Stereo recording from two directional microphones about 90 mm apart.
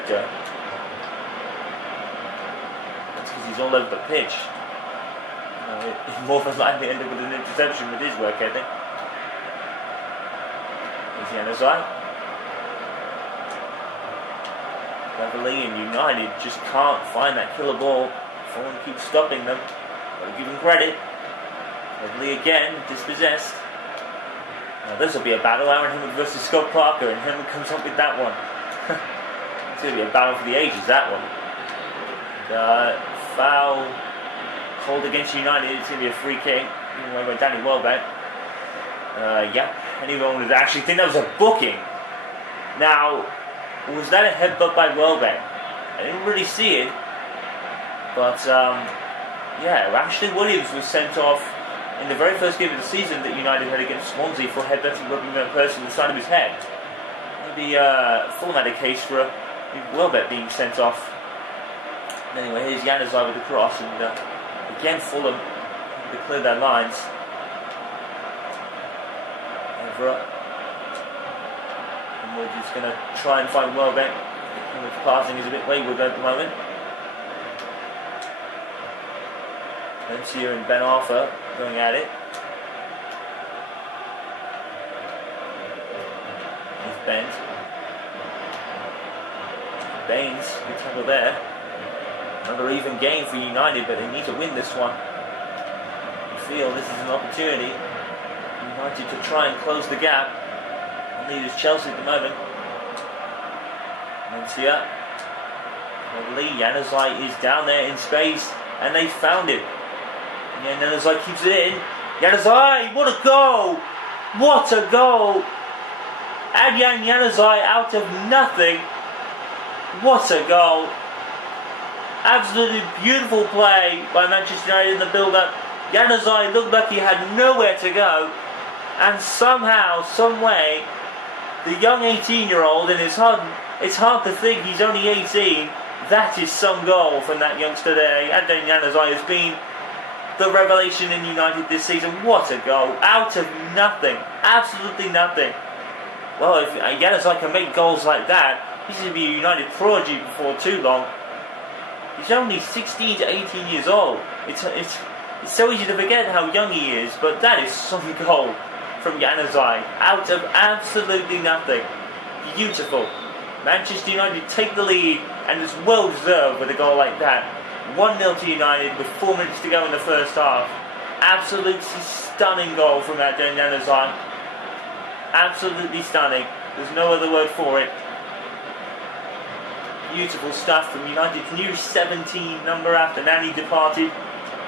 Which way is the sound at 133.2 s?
30° left (ahead or behind).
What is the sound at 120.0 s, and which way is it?
Speech, 20° left (ahead or behind).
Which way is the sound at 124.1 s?
30° left (ahead or behind).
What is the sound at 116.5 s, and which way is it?
Speech, 25° left (ahead or behind).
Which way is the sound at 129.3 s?
35° left (ahead or behind).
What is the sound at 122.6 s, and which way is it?
Speech, 20° left (ahead or behind).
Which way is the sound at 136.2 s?
20° left (ahead or behind).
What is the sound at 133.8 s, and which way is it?
Speech, 20° left (ahead or behind).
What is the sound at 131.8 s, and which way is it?
Speech, 20° left (ahead or behind).